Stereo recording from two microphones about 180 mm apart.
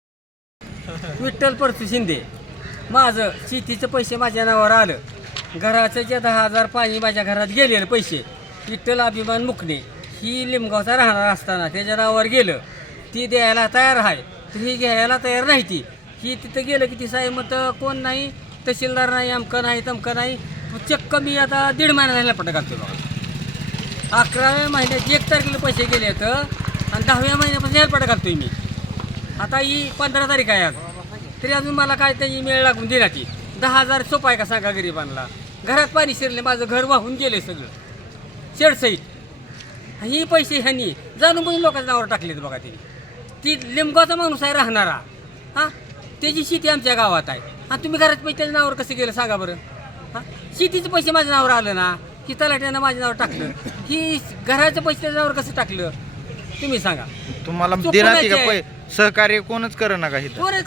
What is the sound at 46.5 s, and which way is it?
A man's voice, 20° left (ahead or behind).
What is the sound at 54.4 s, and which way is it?
A man's voice, 20° left (ahead or behind).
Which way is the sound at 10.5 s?
15° left (ahead or behind).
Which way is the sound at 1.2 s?
15° left (ahead or behind).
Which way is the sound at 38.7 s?
15° left (ahead or behind).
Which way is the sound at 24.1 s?
20° left (ahead or behind).